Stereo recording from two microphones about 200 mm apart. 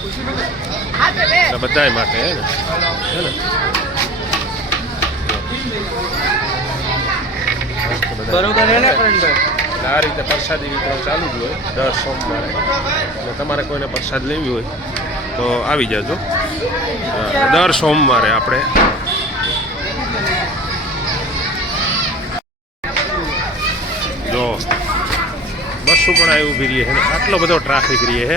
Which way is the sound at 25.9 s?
Centre (ahead or behind).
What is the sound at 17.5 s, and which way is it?
Speech, centre (ahead or behind).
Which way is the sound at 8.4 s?
30° left (ahead or behind).